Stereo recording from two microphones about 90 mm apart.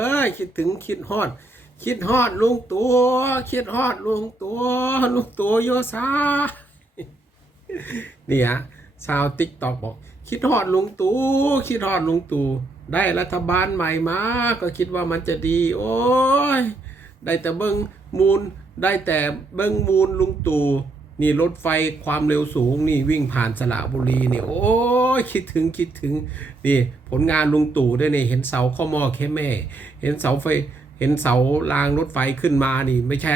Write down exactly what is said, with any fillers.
เอ้ยคิดถึงคิดฮอดคิดฮอดลุงตัวคิดฮอดลุงตัวลุงตัวโยซานี่ฮะชาวติ๊กต็อกบอกคิดฮอดลุงตู่คิดฮอดลุงตู่ได้รัฐบาลใหม่มาก็คิดว่ามันจะดีโอ้ยได้แต่เบิ้งมูลได้แต่เบิ้งมูลลุงตู่นี่รถไฟความเร็วสูงนี่วิ่งผ่านสระบุรีนี่โอ้ยคิดถึงคิดถึงนี่ผลงานลุงตู่ด้วยนี่เห็นเสาข้อหม้อแค่แม่เห็นเสาไฟเห็นเสารางรถไฟขึ้นมานี่ไม่ใช่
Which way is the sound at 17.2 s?
25° left (ahead or behind).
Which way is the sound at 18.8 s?
20° left (ahead or behind).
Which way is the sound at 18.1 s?
35° left (ahead or behind).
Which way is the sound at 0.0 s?
25° left (ahead or behind).